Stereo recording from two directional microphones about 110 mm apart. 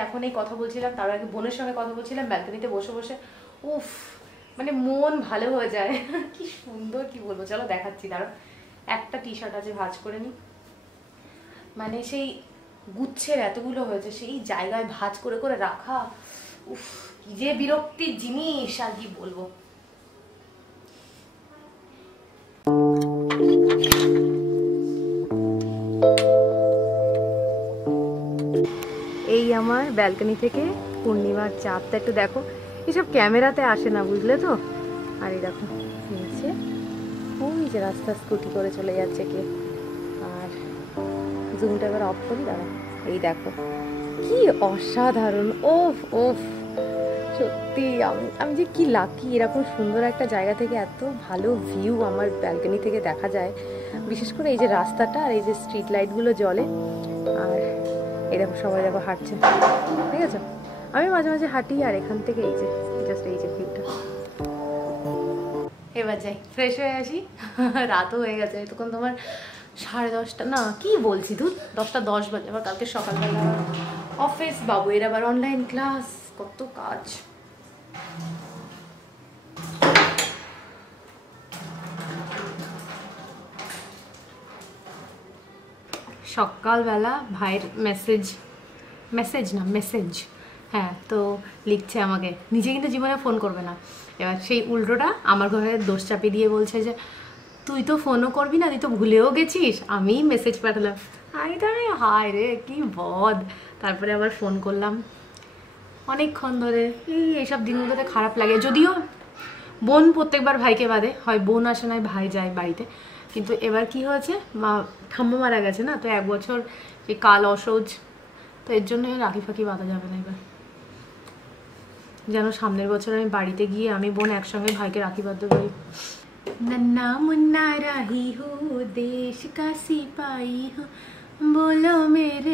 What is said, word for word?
এখন এই কথা বলছিলাম, তার আগে বোনের সঙ্গে কথা বলছিলাম ব্যালকনিতে বসে বসে। উফ, মানে মন ভালো হয়ে যায়। কি সুন্দর, কি বলবো, চলো দেখাচ্ছি। তার একটা টি শার্ট আছে, ভাঁজ করে নি, মানে সেই গুচ্ছের এতগুলো হয়েছে, সেই জায়গায় ভাঁজ করে করে রাখা। উফ, কি যে বিরক্তির জিনিস, আর কি বলবো। এই আমার ব্যালকনি থেকে পূর্ণিমার চাঁদটা একটু দেখো। এসব ক্যামেরাতে আসে না, বুঝলে তো। আর এই দেখো নিচে ওই যে রাস্তা স্কুটি করে চলে যাচ্ছে কে। আর জুমটা এবার অফ করি, দাঁড়া। এই দেখো কি অসাধারণ। ওফ ওফ, সত্যি আমি আমি যে কি লাকি, এরকম সুন্দর একটা জায়গা থেকে এত ভালো ভিউ আমার ব্যালকনি থেকে দেখা যায়। বিশেষ করে এই যে রাস্তাটা আর এই যে স্ট্রিট লাইটগুলো জ্বলে। আর এই দেখো সবাই দেখো হাঁটছে, ঠিক আছে। আমি মাঝে মাঝে হাঁটি, আর এখান থেকে এই যে জাস্ট এই যে ভিউটা। এবার যাই, ফ্রেশ হয়ে আসি। রাতও হয়ে গেছে, তখন তোমার সাড়ে দশটা না, কি বলছি দূর, দশটা দশ বাজে। আবার কালকে সকালবেলা অফিস, বাবু এর আবার অনলাইন ক্লাস, কত কাজ। সকালবেলা ভাইয়ের মেসেজ, মেসেজ না মেসেজ, হ্যাঁ, তো লিখছে আমাকে, নিজে কিন্তু জীবনে ফোন করবে না। এবার সেই উল্টোটা আমার ঘরে দোষ চাপিয়ে দিয়ে বলছে যে তুই তো ফোনও করবি না, তুই তো ভুলেও গেছিস, আমি মেসেজ পাঠালাম। আমি তো আমি হায় রে কি বদ। তারপরে আবার ফোন করলাম অনেকক্ষণ ধরে। এই এইসব দিনগুলোতে খারাপ লাগে। যদিও বোন প্রত্যেকবার ভাইকে বাদে, হয় বোন আসে নয় ভাই যায় বাড়িতে। কিন্তু এবার কি হয়েছে, মা ঠাম্মা মারা গেছে না, তো এক বছর সেই কাল অসৌজ, তো এর জন্য রাখি ফাঁকি বাঁধা যাবে না। এবার যেন সামনের বছর আমি বাড়িতে গিয়ে আমি বোন একসঙ্গে ভাইকে রাখি বাঁধতে পারি। नन्ना मुन्ना राही हूँ, देश का सिपाही हूँ, बोलो मेरे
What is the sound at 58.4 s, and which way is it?
Speech, 15° left (ahead or behind).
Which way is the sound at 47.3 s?
10° left (ahead or behind).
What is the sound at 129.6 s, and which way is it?
Speech, 10° left (ahead or behind).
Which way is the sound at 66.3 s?
5° left (ahead or behind).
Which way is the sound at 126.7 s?
10° left (ahead or behind).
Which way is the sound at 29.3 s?
10° left (ahead or behind).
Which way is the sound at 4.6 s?
10° left (ahead or behind).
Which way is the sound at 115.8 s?
Centre (ahead or behind).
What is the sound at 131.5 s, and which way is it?
Speech, 15° left (ahead or behind).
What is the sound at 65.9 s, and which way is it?
Speech, 5° left (ahead or behind).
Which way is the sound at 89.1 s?
Centre (ahead or behind).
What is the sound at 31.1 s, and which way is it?
A woman's voice, 10° left (ahead or behind).